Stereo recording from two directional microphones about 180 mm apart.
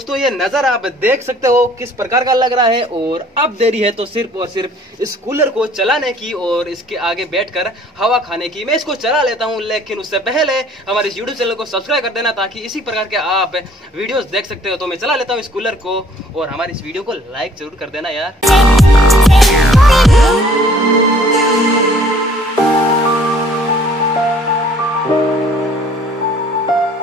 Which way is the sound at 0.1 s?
Centre (ahead or behind).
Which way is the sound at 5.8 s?
Centre (ahead or behind).